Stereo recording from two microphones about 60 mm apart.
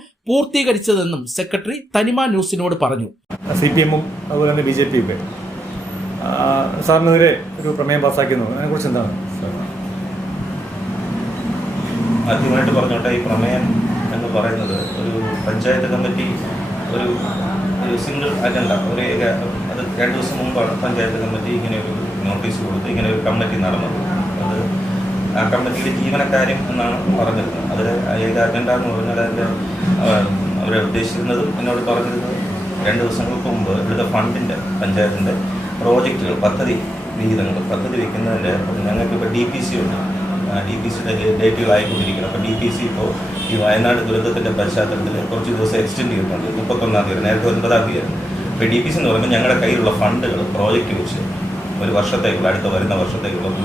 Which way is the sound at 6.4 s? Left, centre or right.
Left.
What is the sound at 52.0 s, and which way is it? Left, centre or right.
Speech, centre.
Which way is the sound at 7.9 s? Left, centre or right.
Right.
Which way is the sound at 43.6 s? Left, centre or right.
Centre.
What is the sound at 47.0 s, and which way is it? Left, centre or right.
Speech, centre.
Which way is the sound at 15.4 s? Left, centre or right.
Centre.